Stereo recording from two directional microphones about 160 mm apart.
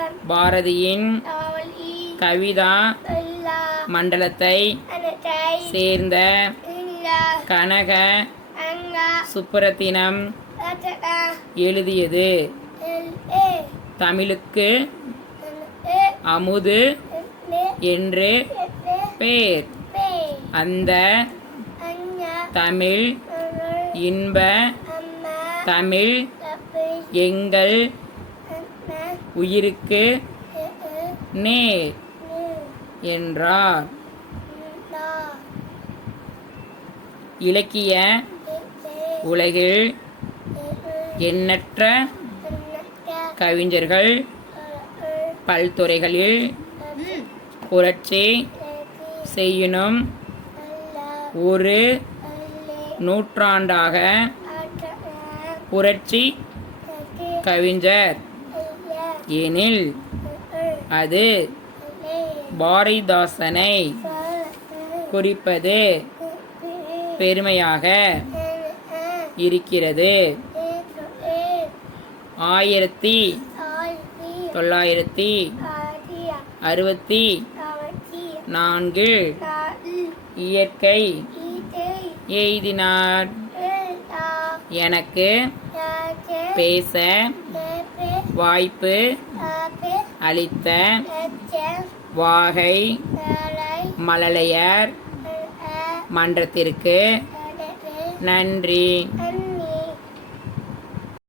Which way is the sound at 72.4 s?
40° left (ahead or behind).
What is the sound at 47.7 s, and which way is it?
Speech, 35° left (ahead or behind).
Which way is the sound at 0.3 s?
35° left (ahead or behind).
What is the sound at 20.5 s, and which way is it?
Speech, 40° left (ahead or behind).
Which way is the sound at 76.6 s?
40° left (ahead or behind).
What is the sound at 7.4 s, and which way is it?
Speech, 35° left (ahead or behind).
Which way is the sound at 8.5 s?
Centre (ahead or behind).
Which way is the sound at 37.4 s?
30° left (ahead or behind).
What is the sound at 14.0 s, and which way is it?
Speech, 40° left (ahead or behind).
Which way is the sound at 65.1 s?
40° left (ahead or behind).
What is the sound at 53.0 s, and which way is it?
Speech, 35° left (ahead or behind).